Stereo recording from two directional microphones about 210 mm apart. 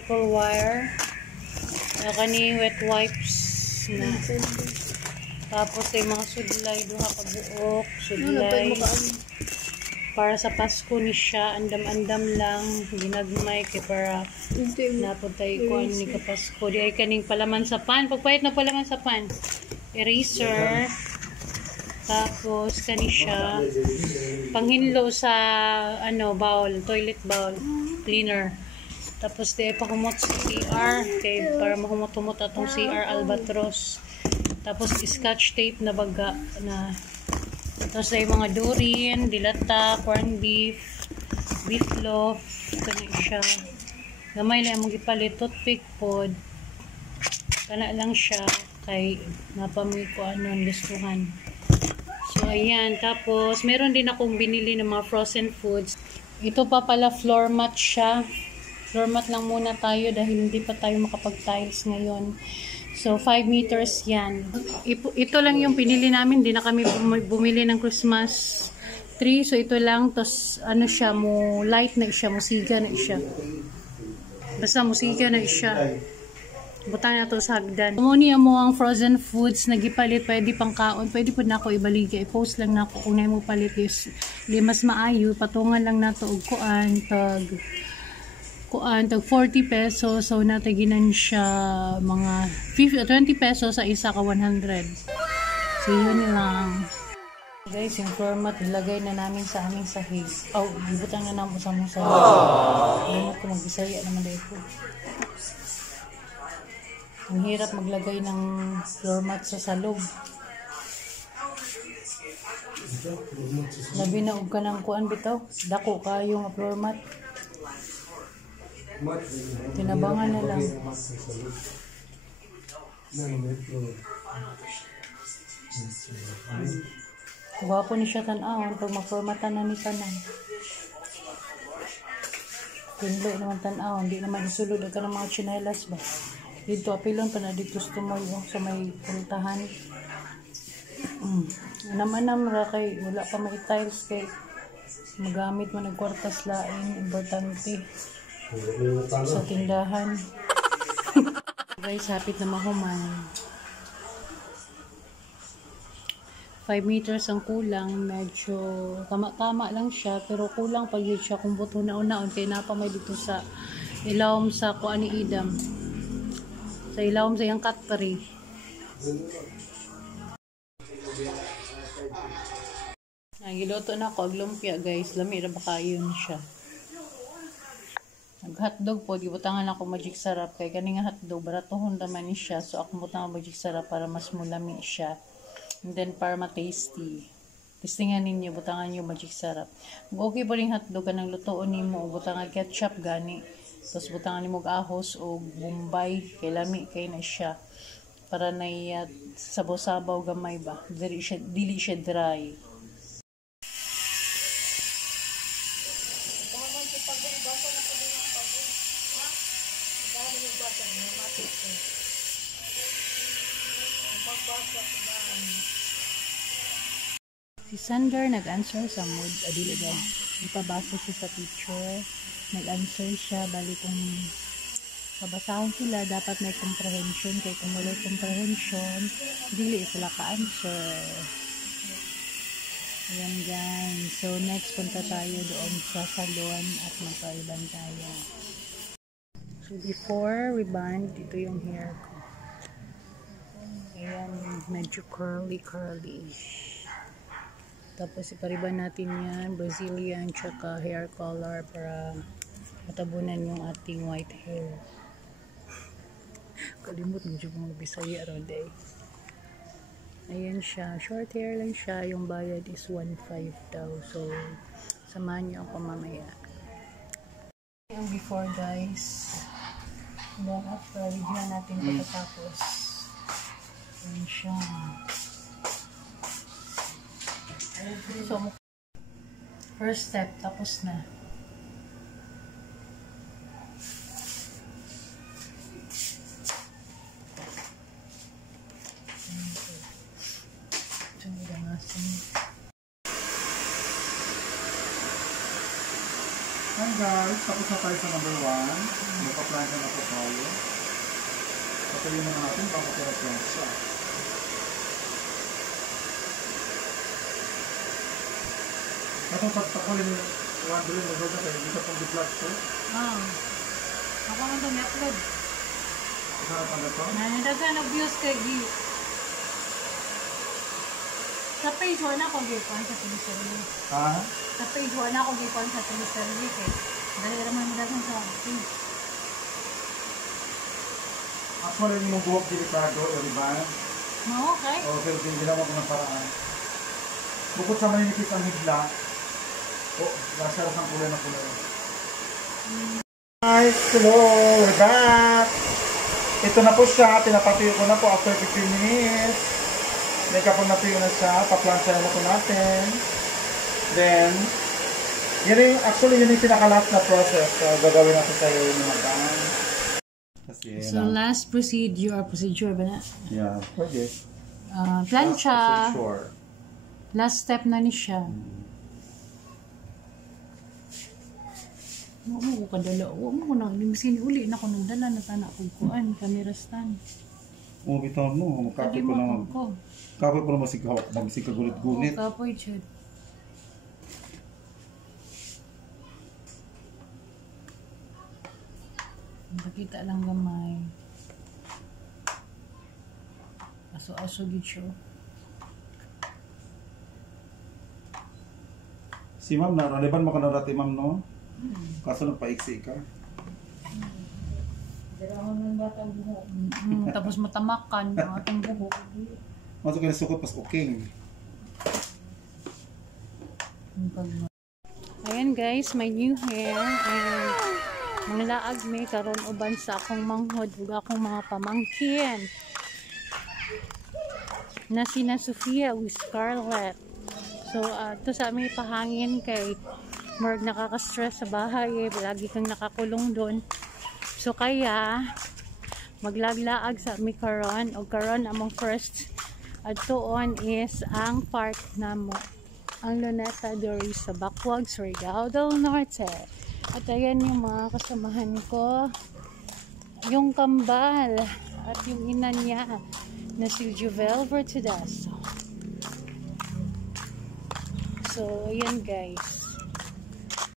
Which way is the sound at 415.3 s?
Centre (ahead or behind).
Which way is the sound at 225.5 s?
Centre (ahead or behind).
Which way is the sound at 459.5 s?
5° left (ahead or behind).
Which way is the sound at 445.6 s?
10° right (ahead or behind).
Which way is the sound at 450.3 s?
40° right (ahead or behind).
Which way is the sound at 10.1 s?
10° left (ahead or behind).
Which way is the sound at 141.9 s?
10° right (ahead or behind).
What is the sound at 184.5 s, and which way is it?
Speech, centre (ahead or behind).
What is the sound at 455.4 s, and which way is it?
Music, 20° right (ahead or behind).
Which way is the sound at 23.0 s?
Centre (ahead or behind).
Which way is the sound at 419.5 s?
Centre (ahead or behind).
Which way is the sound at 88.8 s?
Centre (ahead or behind).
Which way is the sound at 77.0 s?
10° right (ahead or behind).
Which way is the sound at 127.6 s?
5° right (ahead or behind).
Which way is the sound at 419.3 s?
10° right (ahead or behind).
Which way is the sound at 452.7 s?
40° right (ahead or behind).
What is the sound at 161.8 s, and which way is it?
Speech, 5° right (ahead or behind).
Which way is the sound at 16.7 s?
5° left (ahead or behind).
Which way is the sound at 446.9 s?
35° right (ahead or behind).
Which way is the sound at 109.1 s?
Centre (ahead or behind).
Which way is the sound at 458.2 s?
Centre (ahead or behind).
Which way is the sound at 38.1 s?
5° right (ahead or behind).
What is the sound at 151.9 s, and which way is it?
Speech, 15° right (ahead or behind).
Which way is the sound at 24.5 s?
Centre (ahead or behind).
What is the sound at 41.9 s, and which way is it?
Speech, centre (ahead or behind).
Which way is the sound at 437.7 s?
10° left (ahead or behind).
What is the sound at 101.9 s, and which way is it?
Speech, centre (ahead or behind).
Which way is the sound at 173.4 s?
5° left (ahead or behind).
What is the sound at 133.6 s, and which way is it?
Speech, 10° right (ahead or behind).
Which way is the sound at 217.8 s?
5° left (ahead or behind).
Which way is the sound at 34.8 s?
Centre (ahead or behind).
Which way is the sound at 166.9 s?
5° right (ahead or behind).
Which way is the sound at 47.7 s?
Centre (ahead or behind).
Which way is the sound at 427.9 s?
5° left (ahead or behind).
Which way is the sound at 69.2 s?
5° right (ahead or behind).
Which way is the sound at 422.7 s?
10° right (ahead or behind).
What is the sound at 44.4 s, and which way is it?
Speech, centre (ahead or behind).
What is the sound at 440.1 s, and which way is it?
Speech, 5° left (ahead or behind).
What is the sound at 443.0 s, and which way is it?
Speech, 15° left (ahead or behind).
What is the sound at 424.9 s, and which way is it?
A woman's voice, 5° left (ahead or behind).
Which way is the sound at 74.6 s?
10° right (ahead or behind).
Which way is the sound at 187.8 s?
Centre (ahead or behind).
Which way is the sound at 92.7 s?
5° right (ahead or behind).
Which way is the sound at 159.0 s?
20° right (ahead or behind).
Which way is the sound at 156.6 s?
5° right (ahead or behind).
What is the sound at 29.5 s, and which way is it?
Speech, centre (ahead or behind).